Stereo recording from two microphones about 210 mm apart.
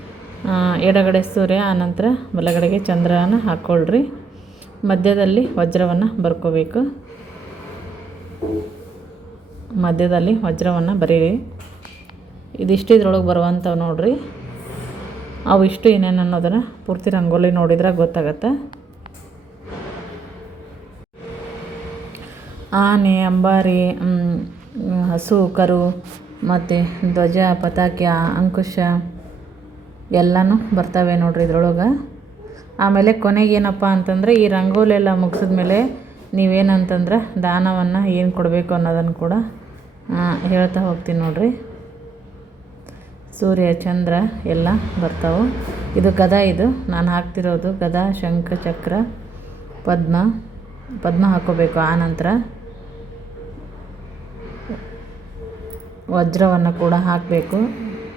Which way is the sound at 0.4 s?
Centre (ahead or behind).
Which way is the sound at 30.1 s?
15° right (ahead or behind).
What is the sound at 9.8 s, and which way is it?
Speech, 5° right (ahead or behind).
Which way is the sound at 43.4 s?
10° right (ahead or behind).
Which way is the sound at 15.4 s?
5° right (ahead or behind).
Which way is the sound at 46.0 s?
10° right (ahead or behind).